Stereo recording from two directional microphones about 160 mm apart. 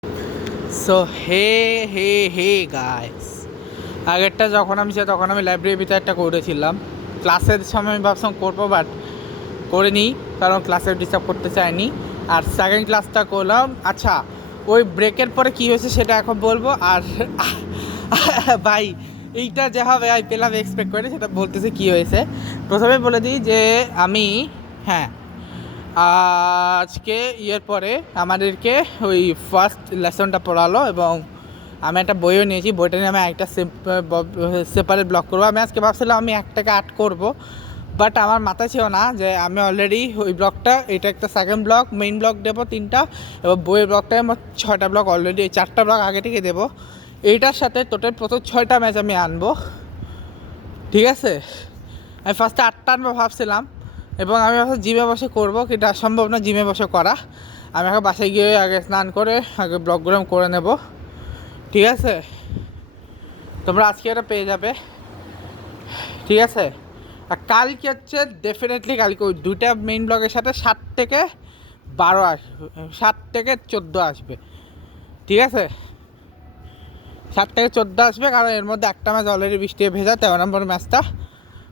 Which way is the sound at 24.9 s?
45° left (ahead or behind).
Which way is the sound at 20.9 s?
25° left (ahead or behind).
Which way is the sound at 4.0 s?
35° left (ahead or behind).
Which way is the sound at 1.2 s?
45° left (ahead or behind).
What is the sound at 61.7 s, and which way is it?
Speech, 35° left (ahead or behind).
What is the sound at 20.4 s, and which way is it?
Speech, 40° left (ahead or behind).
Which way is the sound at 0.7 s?
25° left (ahead or behind).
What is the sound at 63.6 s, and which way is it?
A woman's voice, 35° left (ahead or behind).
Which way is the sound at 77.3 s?
35° left (ahead or behind).